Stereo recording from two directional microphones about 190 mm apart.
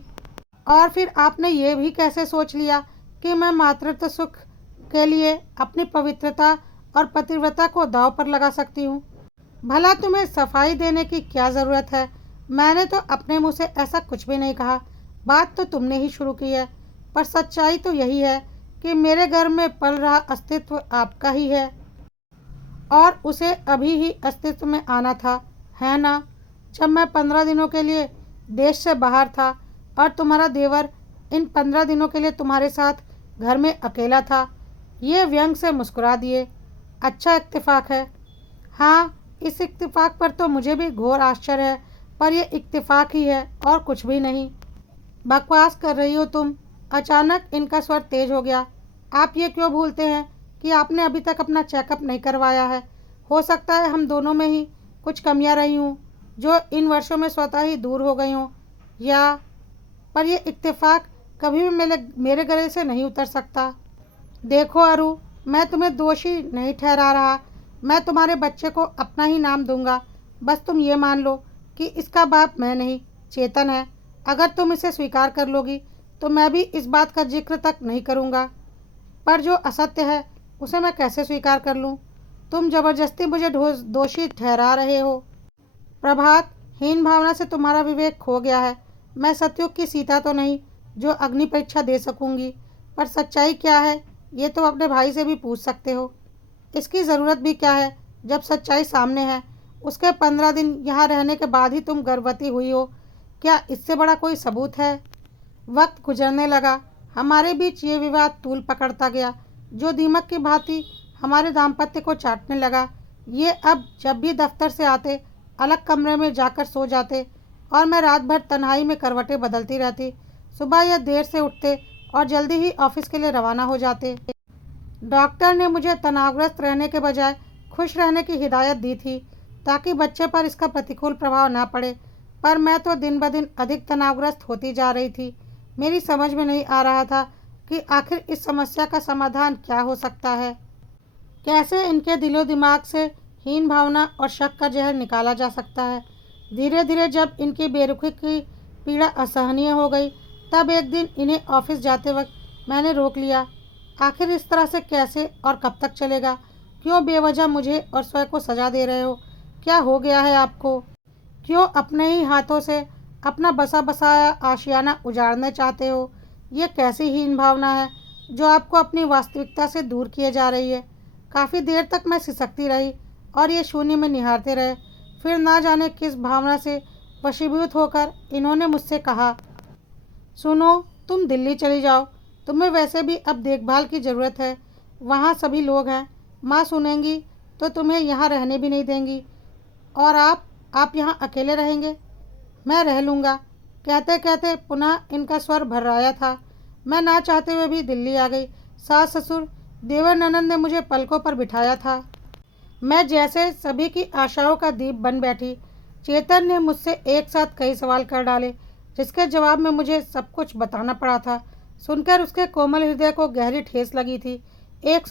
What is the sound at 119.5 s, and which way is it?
A child's voice, 20° left (ahead or behind).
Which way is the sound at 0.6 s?
20° left (ahead or behind).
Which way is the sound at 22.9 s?
20° left (ahead or behind).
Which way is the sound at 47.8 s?
20° left (ahead or behind).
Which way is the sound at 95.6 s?
20° left (ahead or behind).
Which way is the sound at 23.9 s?
20° left (ahead or behind).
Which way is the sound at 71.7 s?
20° left (ahead or behind).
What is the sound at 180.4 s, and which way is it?
A woman's voice, 20° left (ahead or behind).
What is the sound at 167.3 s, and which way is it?
A woman's voice, 20° left (ahead or behind).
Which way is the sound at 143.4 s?
20° left (ahead or behind).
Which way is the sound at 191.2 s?
20° left (ahead or behind).